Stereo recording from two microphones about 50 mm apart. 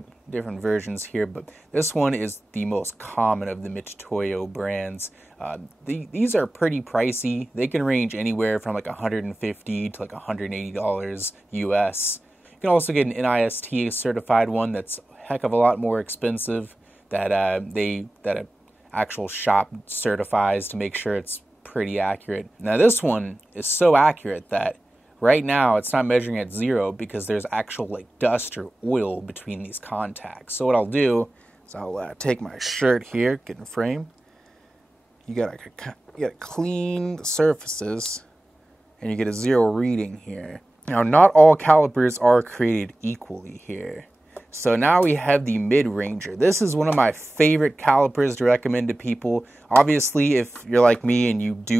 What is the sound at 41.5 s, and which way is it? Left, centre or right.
Speech, left.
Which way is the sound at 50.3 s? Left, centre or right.
Centre.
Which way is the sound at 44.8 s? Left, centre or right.
Left.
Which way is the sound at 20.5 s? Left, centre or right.
Left.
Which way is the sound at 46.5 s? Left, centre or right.
Right.